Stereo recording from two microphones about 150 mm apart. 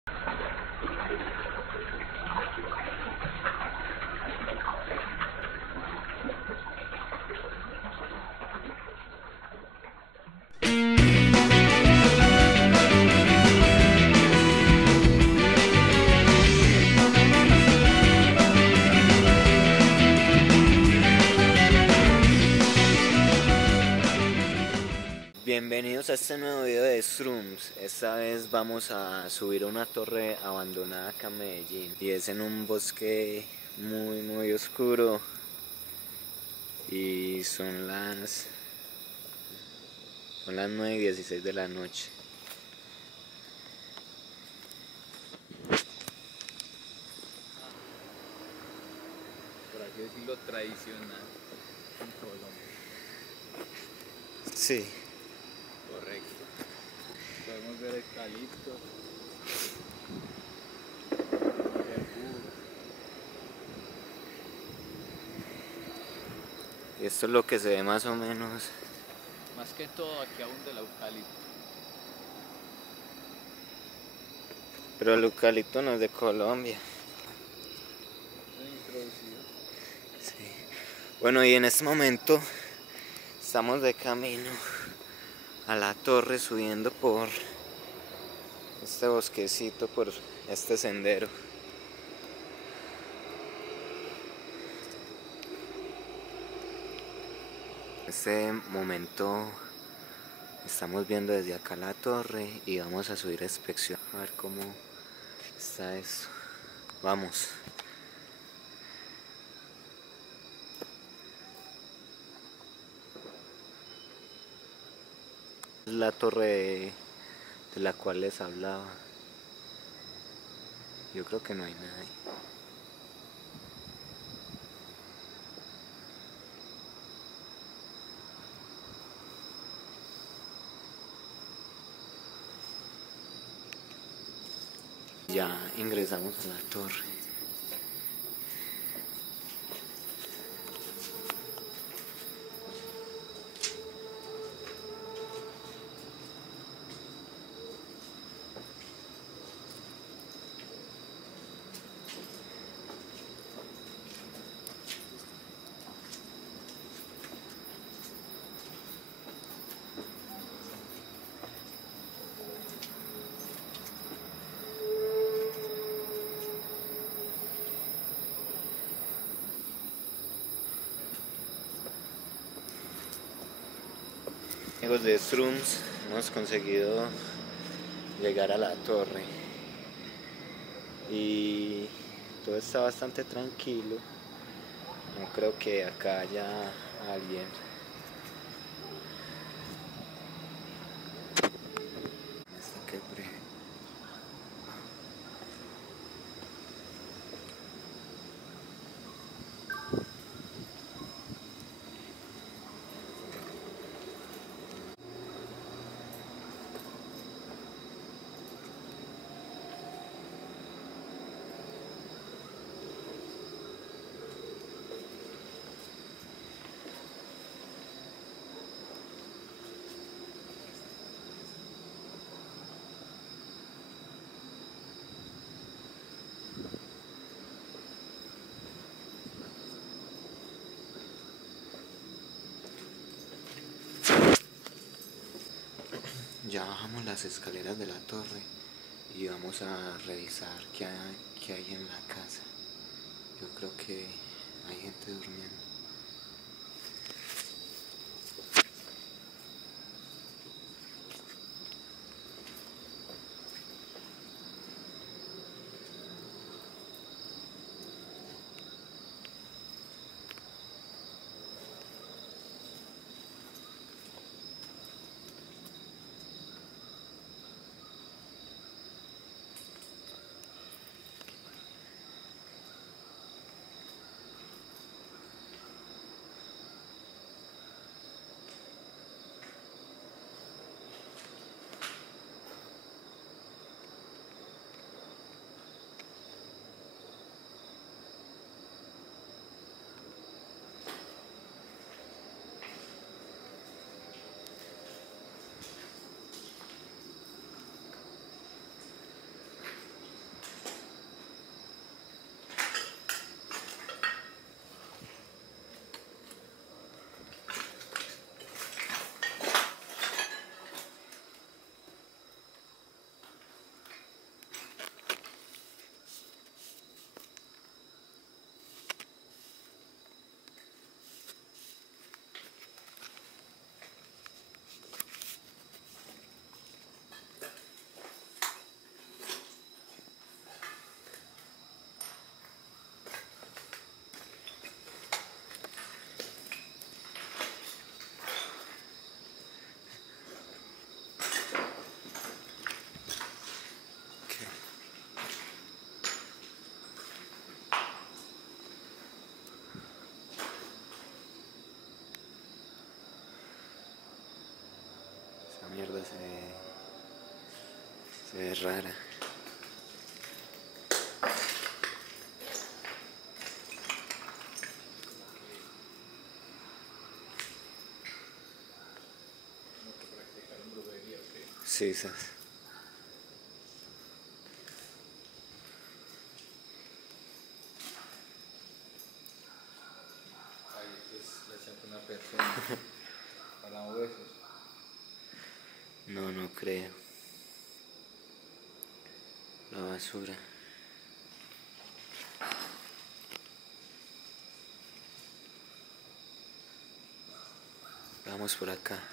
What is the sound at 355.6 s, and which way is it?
Speech, 15° left (ahead or behind).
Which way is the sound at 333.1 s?
10° left (ahead or behind).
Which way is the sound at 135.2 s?
10° left (ahead or behind).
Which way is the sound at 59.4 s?
5° left (ahead or behind).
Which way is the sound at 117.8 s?
10° left (ahead or behind).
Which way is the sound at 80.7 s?
5° left (ahead or behind).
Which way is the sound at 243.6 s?
10° left (ahead or behind).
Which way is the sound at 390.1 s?
10° left (ahead or behind).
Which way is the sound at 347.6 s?
10° left (ahead or behind).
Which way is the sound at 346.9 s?
10° left (ahead or behind).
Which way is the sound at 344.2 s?
10° left (ahead or behind).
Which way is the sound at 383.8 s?
15° left (ahead or behind).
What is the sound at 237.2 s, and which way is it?
Speech, 10° left (ahead or behind).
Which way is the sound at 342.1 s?
10° left (ahead or behind).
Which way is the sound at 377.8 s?
10° left (ahead or behind).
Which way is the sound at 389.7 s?
10° left (ahead or behind).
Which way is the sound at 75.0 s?
5° left (ahead or behind).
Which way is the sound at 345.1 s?
10° left (ahead or behind).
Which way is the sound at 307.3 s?
10° left (ahead or behind).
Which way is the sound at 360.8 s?
15° left (ahead or behind).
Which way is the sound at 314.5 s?
15° left (ahead or behind).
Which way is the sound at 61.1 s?
15° left (ahead or behind).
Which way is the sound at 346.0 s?
10° left (ahead or behind).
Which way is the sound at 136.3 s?
10° left (ahead or behind).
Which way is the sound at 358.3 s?
5° left (ahead or behind).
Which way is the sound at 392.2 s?
10° left (ahead or behind).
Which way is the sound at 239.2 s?
10° left (ahead or behind).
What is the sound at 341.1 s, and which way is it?
Cutlery, 10° left (ahead or behind).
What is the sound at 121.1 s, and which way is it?
Insect, 10° left (ahead or behind).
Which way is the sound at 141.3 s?
5° left (ahead or behind).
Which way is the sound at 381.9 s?
10° left (ahead or behind).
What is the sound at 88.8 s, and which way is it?
Speech, 5° left (ahead or behind).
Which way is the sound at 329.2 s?
10° left (ahead or behind).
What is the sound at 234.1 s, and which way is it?
Gunshot, 10° left (ahead or behind).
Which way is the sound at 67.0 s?
5° left (ahead or behind).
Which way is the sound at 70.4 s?
10° left (ahead or behind).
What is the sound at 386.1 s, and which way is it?
Speech, 10° left (ahead or behind).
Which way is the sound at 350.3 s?
15° left (ahead or behind).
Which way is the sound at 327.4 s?
5° left (ahead or behind).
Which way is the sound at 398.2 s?
5° left (ahead or behind).